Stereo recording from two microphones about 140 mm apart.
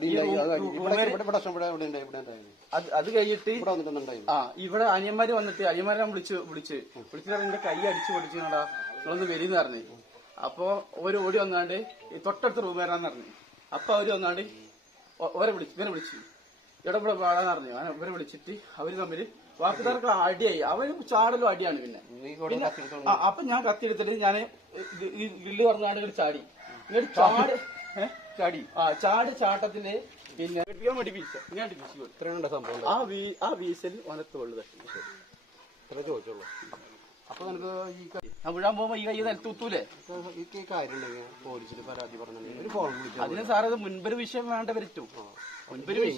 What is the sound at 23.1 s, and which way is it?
Speech, 35° right (ahead or behind).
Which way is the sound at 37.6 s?
30° right (ahead or behind).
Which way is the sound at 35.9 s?
45° right (ahead or behind).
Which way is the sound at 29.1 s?
45° right (ahead or behind).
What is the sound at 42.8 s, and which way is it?
Speech, 5° right (ahead or behind).